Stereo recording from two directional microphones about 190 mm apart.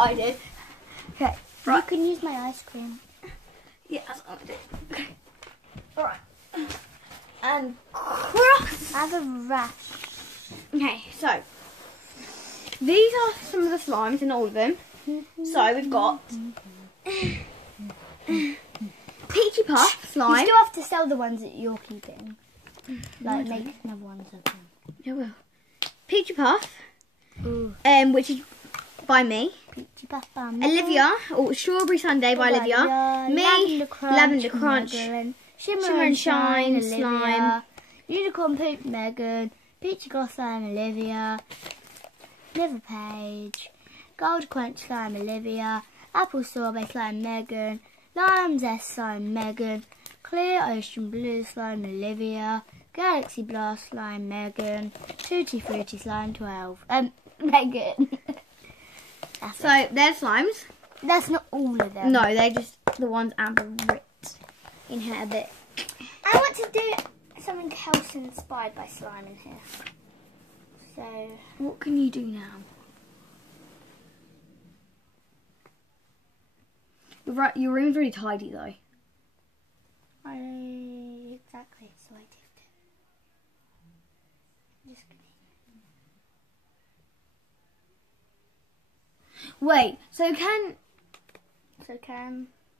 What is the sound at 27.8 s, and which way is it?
Speech, centre (ahead or behind).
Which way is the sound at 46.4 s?
10° right (ahead or behind).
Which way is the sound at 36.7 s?
10° right (ahead or behind).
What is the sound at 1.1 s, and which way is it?
Speech, 5° right (ahead or behind).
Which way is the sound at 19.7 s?
15° right (ahead or behind).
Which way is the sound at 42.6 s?
10° right (ahead or behind).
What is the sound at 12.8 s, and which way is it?
A child's voice, 10° right (ahead or behind).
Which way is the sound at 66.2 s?
15° right (ahead or behind).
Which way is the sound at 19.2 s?
5° right (ahead or behind).